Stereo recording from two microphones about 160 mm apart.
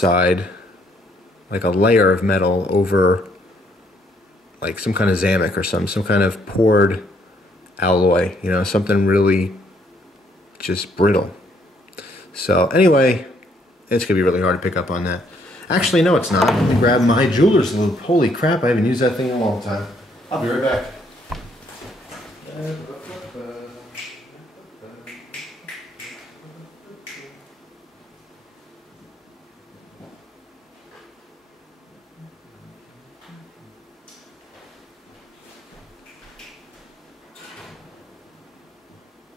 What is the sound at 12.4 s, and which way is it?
Speech, 65° left (ahead or behind).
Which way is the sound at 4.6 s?
5° right (ahead or behind).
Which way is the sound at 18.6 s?
5° right (ahead or behind).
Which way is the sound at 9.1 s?
5° right (ahead or behind).